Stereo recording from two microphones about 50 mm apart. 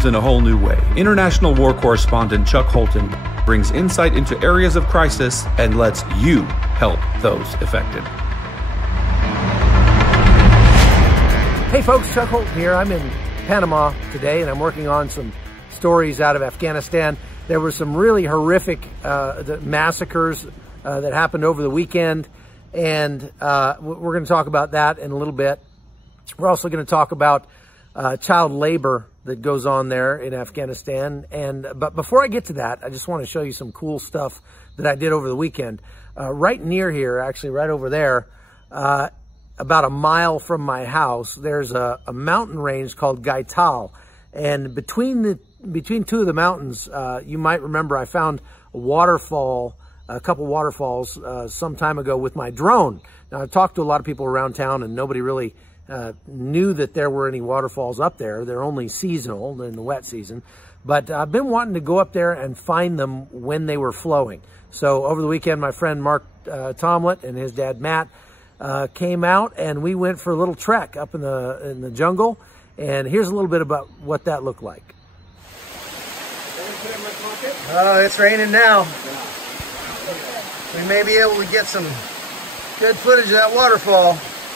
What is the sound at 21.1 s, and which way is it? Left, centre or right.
Speech, left.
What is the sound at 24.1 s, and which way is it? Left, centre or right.
Speech, left.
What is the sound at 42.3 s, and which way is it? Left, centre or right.
A man's voice, left.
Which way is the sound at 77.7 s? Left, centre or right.
Right.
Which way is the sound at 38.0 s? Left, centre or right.
Left.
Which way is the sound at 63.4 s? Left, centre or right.
Left.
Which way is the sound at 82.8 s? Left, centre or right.
Right.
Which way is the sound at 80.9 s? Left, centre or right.
Right.